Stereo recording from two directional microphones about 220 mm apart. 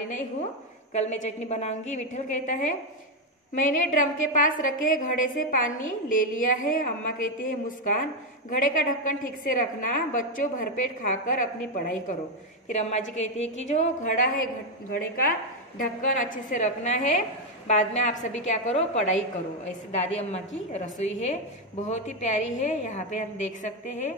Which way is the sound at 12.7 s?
30° left (ahead or behind).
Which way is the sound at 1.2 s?
30° left (ahead or behind).